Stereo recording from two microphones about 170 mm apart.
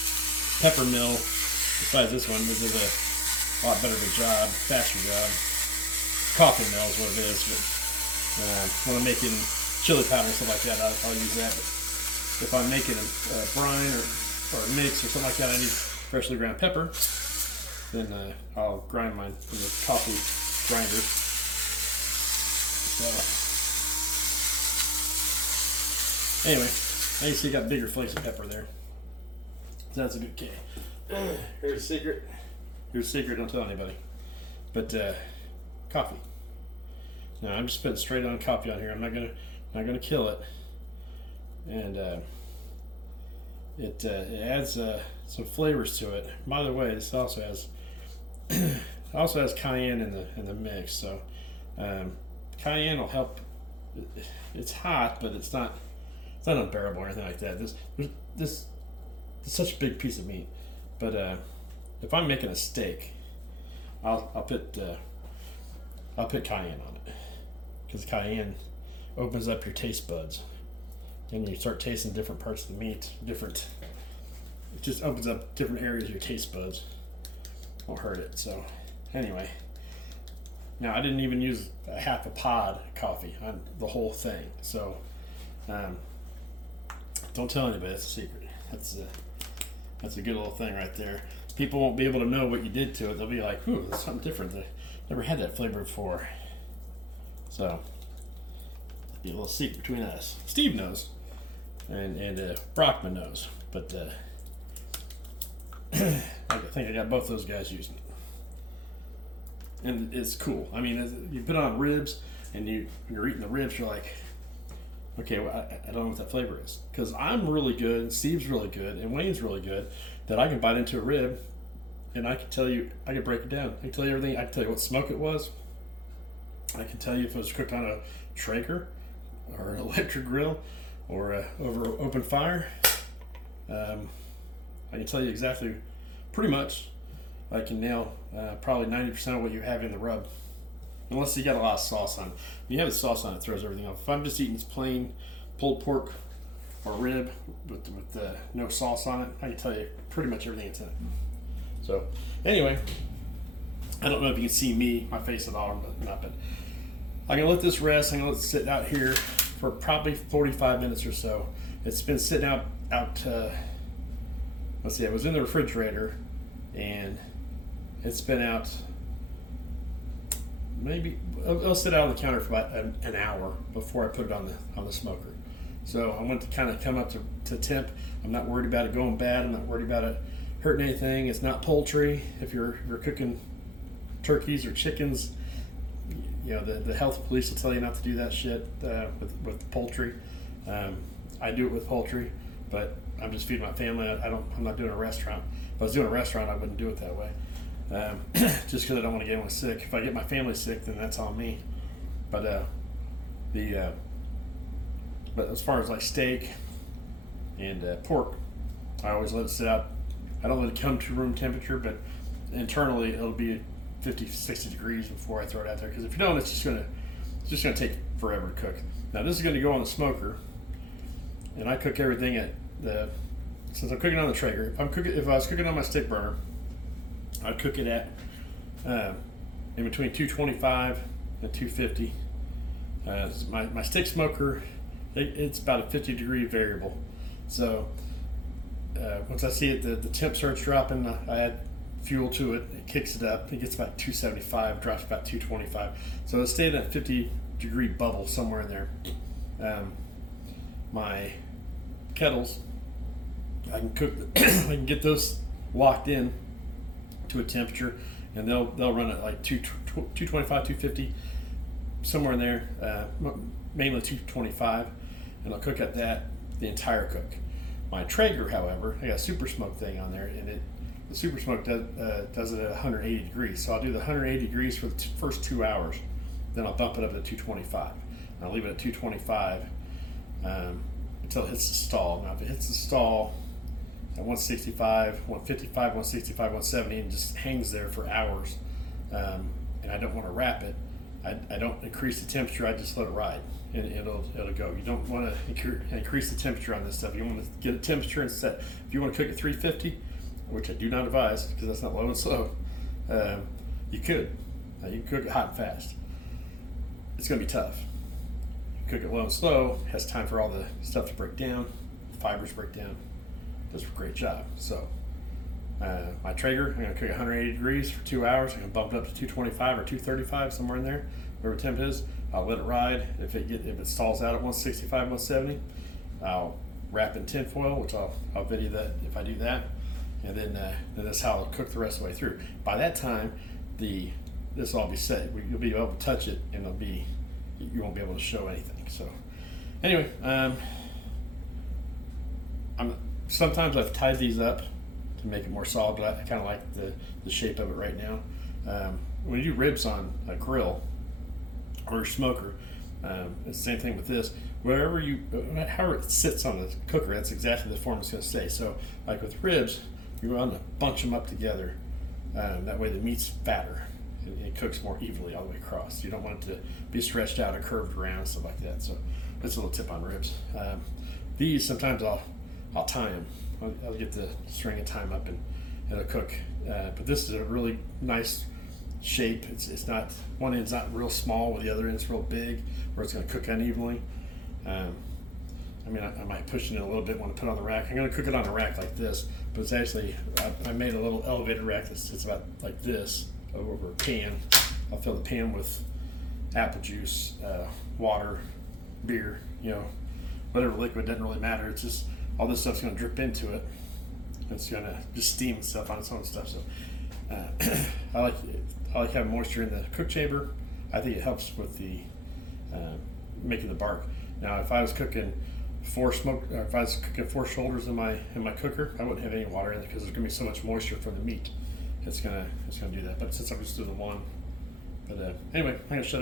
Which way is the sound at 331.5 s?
60° left (ahead or behind).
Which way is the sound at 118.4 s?
55° left (ahead or behind).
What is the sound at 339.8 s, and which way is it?
Speech, 55° left (ahead or behind).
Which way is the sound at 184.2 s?
55° left (ahead or behind).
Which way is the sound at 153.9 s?
55° left (ahead or behind).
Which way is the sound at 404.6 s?
55° left (ahead or behind).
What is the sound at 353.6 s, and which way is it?
Speech, 60° left (ahead or behind).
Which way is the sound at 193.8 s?
60° left (ahead or behind).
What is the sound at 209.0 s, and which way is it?
Speech, 60° left (ahead or behind).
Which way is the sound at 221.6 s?
60° left (ahead or behind).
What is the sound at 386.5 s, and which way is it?
Speech, 55° left (ahead or behind).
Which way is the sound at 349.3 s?
55° left (ahead or behind).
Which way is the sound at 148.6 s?
55° left (ahead or behind).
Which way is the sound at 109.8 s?
55° left (ahead or behind).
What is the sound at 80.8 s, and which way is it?
Speech, 55° left (ahead or behind).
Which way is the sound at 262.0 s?
60° left (ahead or behind).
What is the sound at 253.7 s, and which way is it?
Speech, 60° left (ahead or behind).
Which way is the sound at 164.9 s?
60° left (ahead or behind).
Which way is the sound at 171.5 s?
55° left (ahead or behind).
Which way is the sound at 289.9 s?
60° left (ahead or behind).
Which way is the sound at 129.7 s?
55° left (ahead or behind).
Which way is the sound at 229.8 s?
60° left (ahead or behind).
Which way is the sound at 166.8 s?
60° left (ahead or behind).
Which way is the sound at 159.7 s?
60° left (ahead or behind).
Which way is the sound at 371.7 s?
60° left (ahead or behind).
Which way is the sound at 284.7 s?
60° left (ahead or behind).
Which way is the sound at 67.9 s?
55° left (ahead or behind).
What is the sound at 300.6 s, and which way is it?
Speech, 55° left (ahead or behind).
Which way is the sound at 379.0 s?
60° left (ahead or behind).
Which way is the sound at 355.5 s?
55° left (ahead or behind).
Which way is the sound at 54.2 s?
55° left (ahead or behind).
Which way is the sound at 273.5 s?
60° left (ahead or behind).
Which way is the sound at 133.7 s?
55° left (ahead or behind).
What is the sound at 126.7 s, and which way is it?
Speech, 55° left (ahead or behind).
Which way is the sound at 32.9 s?
55° left (ahead or behind).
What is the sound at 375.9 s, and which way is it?
Speech, 60° left (ahead or behind).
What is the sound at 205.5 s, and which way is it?
Speech, 60° left (ahead or behind).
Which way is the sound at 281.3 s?
60° left (ahead or behind).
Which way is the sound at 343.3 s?
60° left (ahead or behind).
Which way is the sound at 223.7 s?
55° left (ahead or behind).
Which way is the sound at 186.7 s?
55° left (ahead or behind).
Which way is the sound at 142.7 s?
50° left (ahead or behind).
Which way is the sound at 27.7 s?
55° left (ahead or behind).